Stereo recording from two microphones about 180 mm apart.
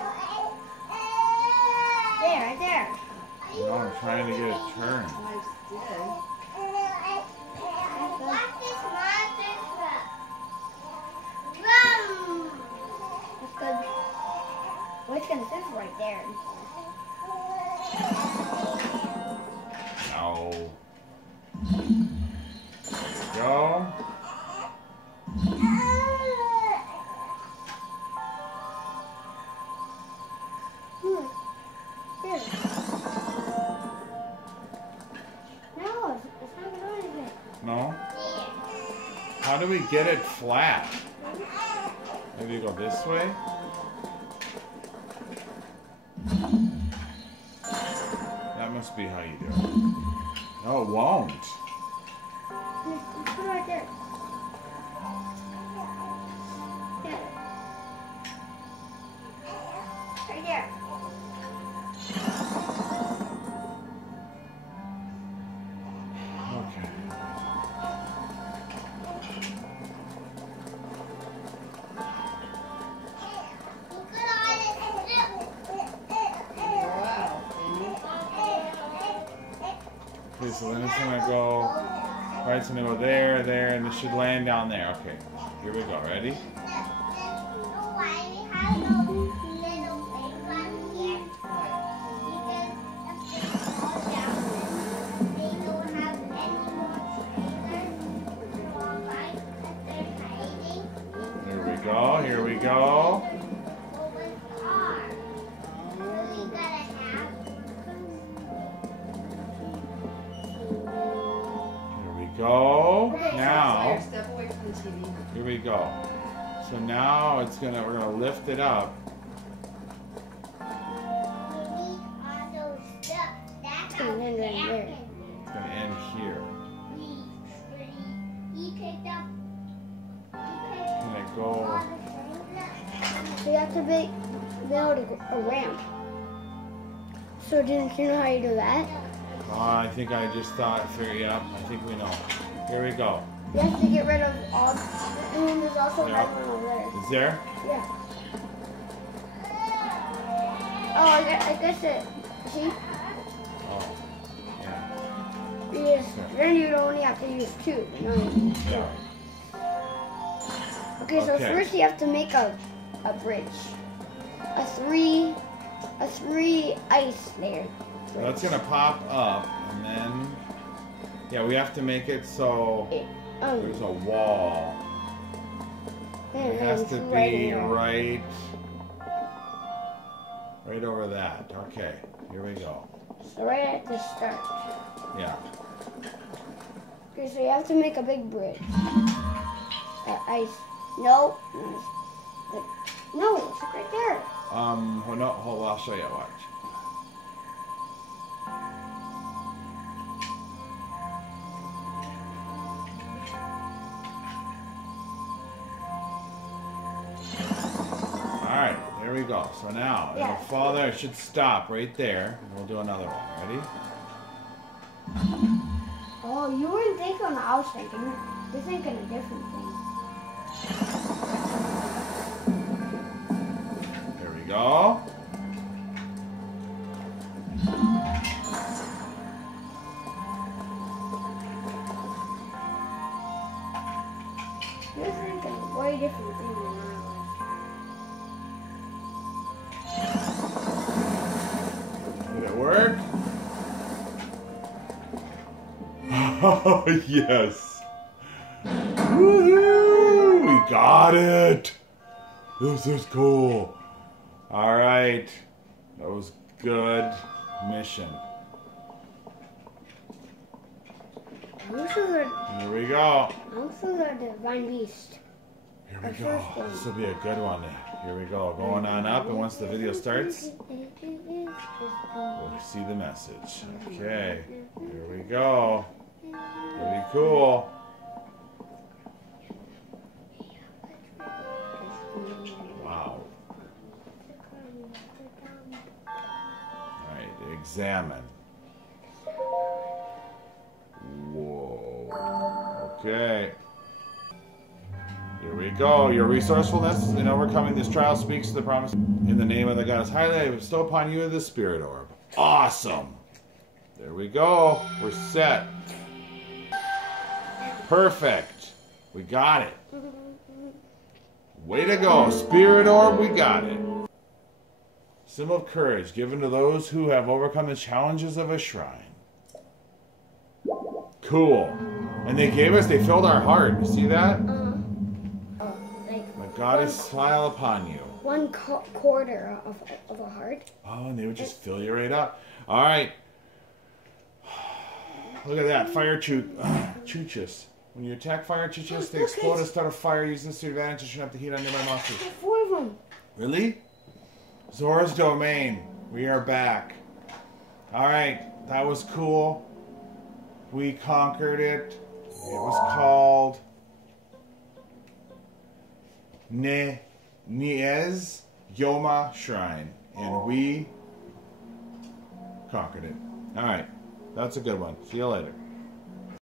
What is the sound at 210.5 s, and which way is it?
Speech, 45° right (ahead or behind).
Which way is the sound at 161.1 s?
45° left (ahead or behind).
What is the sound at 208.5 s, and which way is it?
Music, 45° right (ahead or behind).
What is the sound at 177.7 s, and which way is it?
Speech, 40° right (ahead or behind).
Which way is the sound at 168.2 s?
45° right (ahead or behind).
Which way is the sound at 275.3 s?
50° right (ahead or behind).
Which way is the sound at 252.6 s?
45° right (ahead or behind).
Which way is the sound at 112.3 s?
45° right (ahead or behind).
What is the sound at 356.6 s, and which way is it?
Speech, 50° right (ahead or behind).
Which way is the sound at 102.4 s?
45° right (ahead or behind).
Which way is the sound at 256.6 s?
50° right (ahead or behind).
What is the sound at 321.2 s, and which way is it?
Speech, 40° right (ahead or behind).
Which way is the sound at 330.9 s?
45° right (ahead or behind).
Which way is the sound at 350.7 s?
45° right (ahead or behind).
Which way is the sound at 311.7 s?
45° right (ahead or behind).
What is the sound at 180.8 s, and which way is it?
Speech, 40° right (ahead or behind).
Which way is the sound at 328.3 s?
55° left (ahead or behind).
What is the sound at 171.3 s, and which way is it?
Speech, 45° right (ahead or behind).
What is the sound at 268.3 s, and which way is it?
A man's voice, 45° right (ahead or behind).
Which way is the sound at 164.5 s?
45° left (ahead or behind).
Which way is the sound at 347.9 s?
45° right (ahead or behind).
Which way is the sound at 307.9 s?
35° right (ahead or behind).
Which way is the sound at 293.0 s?
30° right (ahead or behind).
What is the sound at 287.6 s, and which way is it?
Speech, 35° right (ahead or behind).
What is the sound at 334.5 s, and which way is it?
Gasp, 50° right (ahead or behind).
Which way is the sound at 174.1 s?
40° right (ahead or behind).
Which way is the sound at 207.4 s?
Centre (ahead or behind).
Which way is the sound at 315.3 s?
45° right (ahead or behind).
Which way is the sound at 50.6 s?
45° right (ahead or behind).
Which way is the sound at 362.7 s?
45° right (ahead or behind).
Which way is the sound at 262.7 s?
45° right (ahead or behind).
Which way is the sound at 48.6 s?
45° right (ahead or behind).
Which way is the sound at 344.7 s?
50° right (ahead or behind).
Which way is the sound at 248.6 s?
Centre (ahead or behind).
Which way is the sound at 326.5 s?
35° right (ahead or behind).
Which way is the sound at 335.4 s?
45° right (ahead or behind).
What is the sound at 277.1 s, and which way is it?
Speech, 50° right (ahead or behind).